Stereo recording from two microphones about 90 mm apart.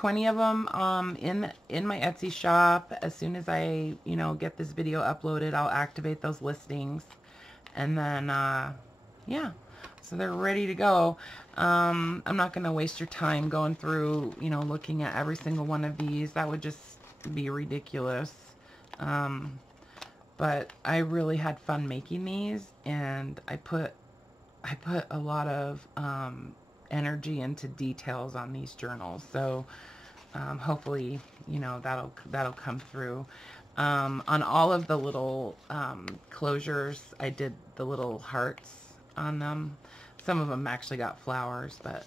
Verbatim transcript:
twenty of them um, in, in my Etsy shop. As soon as I, you know, get this video uploaded, I'll activate those listings. And then, uh, yeah, so they're ready to go. Um, I'm not going to waste your time going through, you know, looking at every single one of these. That would just be ridiculous. Um, but I really had fun making these, and I put, I put a lot of, um, energy into details on these journals. So, um, hopefully, you know, that'll, that'll come through. Um, on all of the little, um, closures, I did the little hearts on them. Some of them actually got flowers, but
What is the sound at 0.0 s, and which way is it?
Speech, centre (ahead or behind).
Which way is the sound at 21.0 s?
10° left (ahead or behind).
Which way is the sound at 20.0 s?
5° left (ahead or behind).